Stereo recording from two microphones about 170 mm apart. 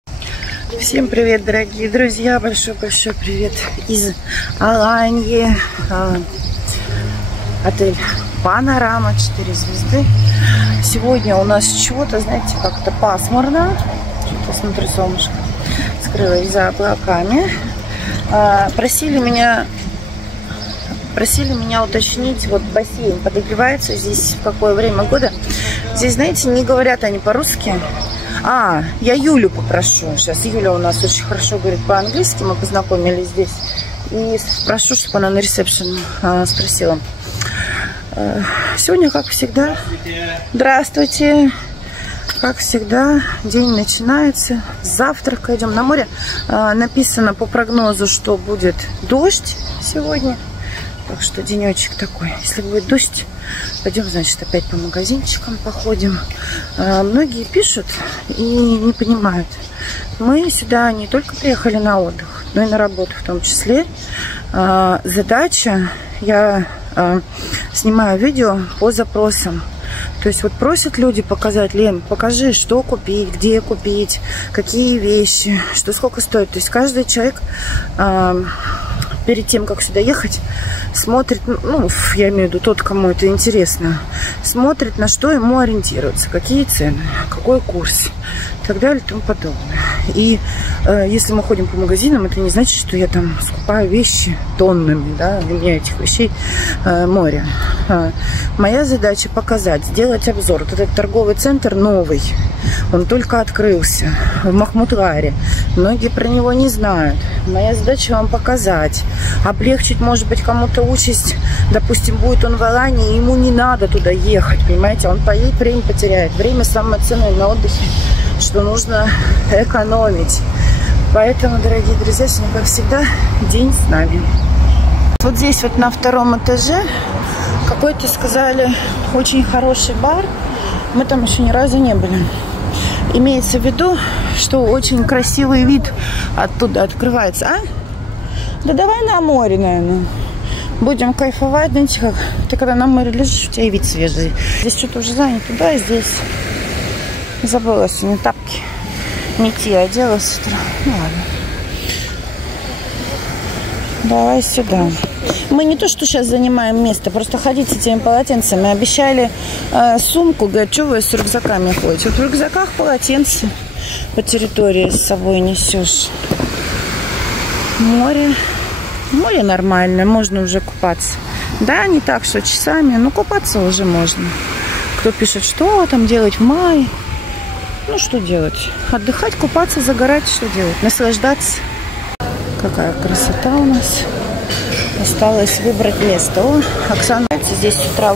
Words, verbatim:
Всем привет, дорогие друзья! Большой-большой привет из Аланьи. Отель Панорама, четыре звезды. Сегодня у нас чего-то, знаете, как-то пасмурно. Что-то смотрю, солнышко скрылось за облаками. Просили меня, просили меня уточнить, вот бассейн подогревается здесь в какое время года. Здесь, знаете, не говорят они по-русски. А, я Юлю попрошу. Сейчас Юля у нас очень хорошо говорит по-английски. Мы познакомились здесь. И спрошу, чтобы она на ресепшн а, спросила. А, сегодня, как всегда... Здравствуйте! Как всегда, день начинается. Завтрака идем на море. А, написано по прогнозу, что будет дождь сегодня. Так что денечек такой. Если будет дождь, пойдем, значит, опять по магазинчикам походим. А, многие пишут и не понимают. Мы сюда не только приехали на отдых, но и на работу в том числе. А, задача, я а, снимаю видео по запросам. То есть вот просят люди показать: Лен, покажи, что купить, где купить, какие вещи, что сколько стоит. То есть каждый человек... А, перед тем, как сюда ехать, смотрит, ну, я имею в виду тот, кому это интересно, смотрит, на что ему ориентируется, какие цены, какой курс и так далее и тому подобное. И э, если мы ходим по магазинам, это не значит, что я там скупаю вещи тоннами, да, у меня этих вещей э, море. А, моя задача показать, сделать обзор. Вот этот торговый центр новый, он только открылся в Махмуд-Гаре. Многие про него не знают. Моя задача вам показать, облегчить, может быть, кому-то участь. Допустим, будет он в Алании, ему не надо туда ехать, понимаете? Он поедет, время потеряет. Время самое ценное на отдыхе, что нужно экономить. Поэтому, дорогие друзья, сегодня, как всегда, день с нами. Вот здесь вот на втором этаже какой-то, сказали, очень хороший бар. Мы там еще ни разу не были. Имеется в виду, что очень красивый вид оттуда открывается. А? Да давай на море, наверное. Будем кайфовать. Знаете, как ты когда на море лежишь, у тебя и вид свежий. Здесь что-то уже занято, да, и здесь забыла сегодня тапки. Не те одела с утра. Ну ладно. Давай сюда. Мы не то, что сейчас занимаем место, просто ходить с этими полотенцами. Обещали э, сумку, говорят, что вы с рюкзаками ходите? Вот в рюкзаках полотенце по территории с собой несешь. Море. Море нормально, можно уже купаться. Да, не так, что часами, но купаться уже можно. Кто пишет, что там делать в мае? Ну, что делать? Отдыхать, купаться, загорать, что делать? Наслаждаться. Какая красота у нас. Осталось выбрать место. О, Оксана, здесь с утра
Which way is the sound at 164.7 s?
45° left (ahead or behind).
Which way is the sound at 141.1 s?
25° left (ahead or behind).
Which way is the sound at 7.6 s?
10° left (ahead or behind).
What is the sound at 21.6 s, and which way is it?
Speech, 5° left (ahead or behind).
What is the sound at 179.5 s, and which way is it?
Speech, 10° left (ahead or behind).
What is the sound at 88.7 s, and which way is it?
Speech, 10° left (ahead or behind).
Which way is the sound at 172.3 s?
20° left (ahead or behind).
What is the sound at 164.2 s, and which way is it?
Speech, 50° left (ahead or behind).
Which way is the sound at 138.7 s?
45° left (ahead or behind).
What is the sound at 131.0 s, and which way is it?
Speech, 30° left (ahead or behind).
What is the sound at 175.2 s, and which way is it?
Speech, 10° left (ahead or behind).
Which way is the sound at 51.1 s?
15° left (ahead or behind).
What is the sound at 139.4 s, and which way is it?
Speech, 60° left (ahead or behind).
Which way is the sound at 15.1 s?
10° left (ahead or behind).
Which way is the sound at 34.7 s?
10° left (ahead or behind).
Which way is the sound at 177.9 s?
50° left (ahead or behind).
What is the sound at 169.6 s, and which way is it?
Speech, 10° left (ahead or behind).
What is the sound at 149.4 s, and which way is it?
Speech, 5° left (ahead or behind).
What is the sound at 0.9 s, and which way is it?
Speech, 5° left (ahead or behind).